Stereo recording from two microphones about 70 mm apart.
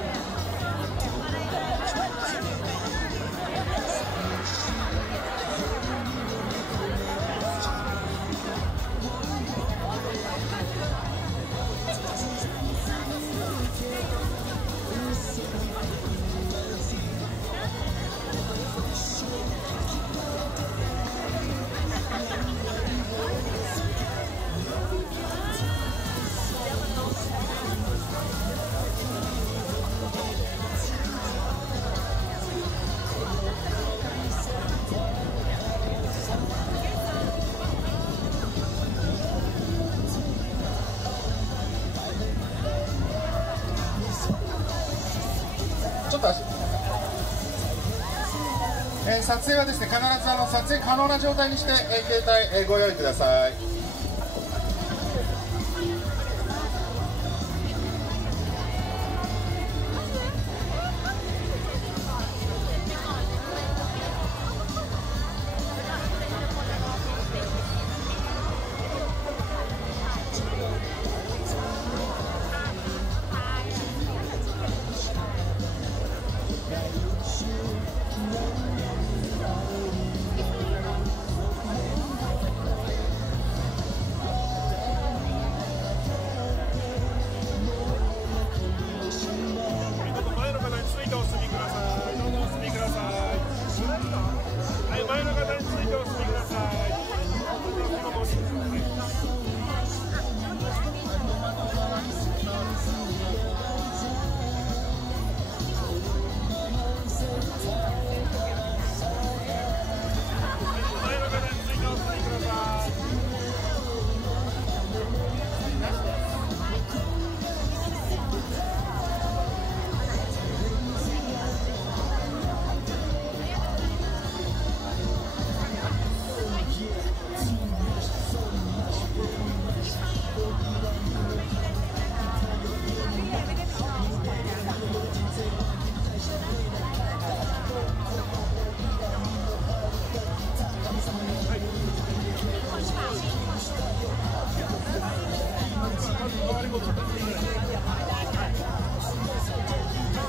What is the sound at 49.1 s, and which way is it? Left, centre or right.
Speech, left.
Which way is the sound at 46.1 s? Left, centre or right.
Left.